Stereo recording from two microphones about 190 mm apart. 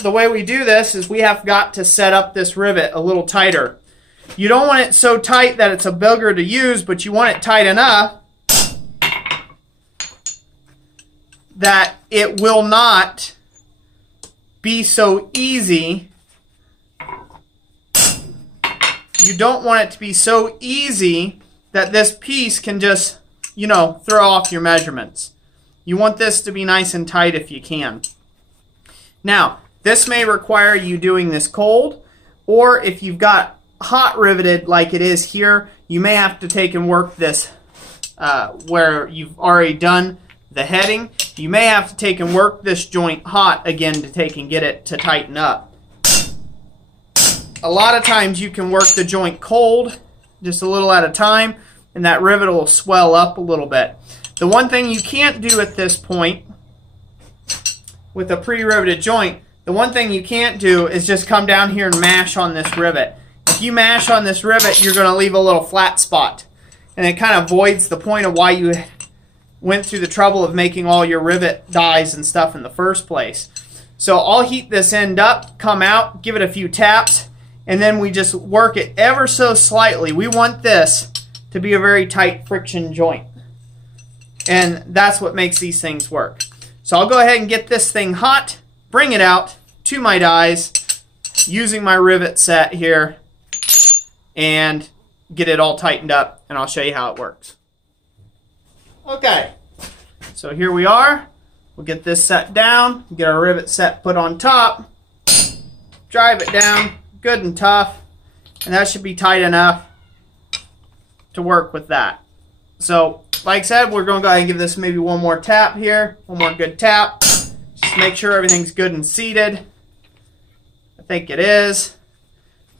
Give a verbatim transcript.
the way we do this is we have got to set up this rivet a little tighter. You don't want it so tight that it's a bugger to use, but you want it tight enough that it will not be so easy. You don't want it to be so easy that this piece can just, you know, throw off your measurements. You want this to be nice and tight if you can. Now, this may require you doing this cold, or if you've got hot riveted like it is here, you may have to take and work this uh, where you've already done the heading. You may have to take and work this joint hot again to take and get it to tighten up. A lot of times you can work the joint cold, just a little at a time, and that rivet will swell up a little bit. The one thing you can't do at this point with a pre-riveted joint, the one thing you can't do is just come down here and mash on this rivet. If you mash on this rivet, you're going to leave a little flat spot, and it kind of voids the point of why you went through the trouble of making all your rivet dies and stuff in the first place. So I'll heat this end up, come out, give it a few taps, and then we just work it ever so slightly. We want this to be a very tight friction joint, and that's what makes these things work. So I'll go ahead and get this thing hot, bring it out to my dies using my rivet set here, and get it all tightened up, and I'll show you how it works. Okay, so here we are. We'll get this set down, get our rivet set put on top, drive it down good and tough, and that should be tight enough to work with that. So like I said, we're going to go ahead and give this maybe one more tap here, one more good tap, just make sure everything's good and seated. I think it is.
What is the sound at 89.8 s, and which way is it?
Cutlery, centre (ahead or behind).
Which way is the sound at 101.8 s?
10° left (ahead or behind).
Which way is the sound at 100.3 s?
Centre (ahead or behind).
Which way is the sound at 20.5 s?
Centre (ahead or behind).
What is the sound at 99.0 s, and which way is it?
Speech, 30° left (ahead or behind).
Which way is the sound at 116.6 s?
5° left (ahead or behind).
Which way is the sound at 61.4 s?
5° right (ahead or behind).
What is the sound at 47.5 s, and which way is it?
Speech, centre (ahead or behind).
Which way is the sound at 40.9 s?
Centre (ahead or behind).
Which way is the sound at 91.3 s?
Centre (ahead or behind).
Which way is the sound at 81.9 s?
Centre (ahead or behind).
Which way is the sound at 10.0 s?
10° left (ahead or behind).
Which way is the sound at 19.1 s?
Centre (ahead or behind).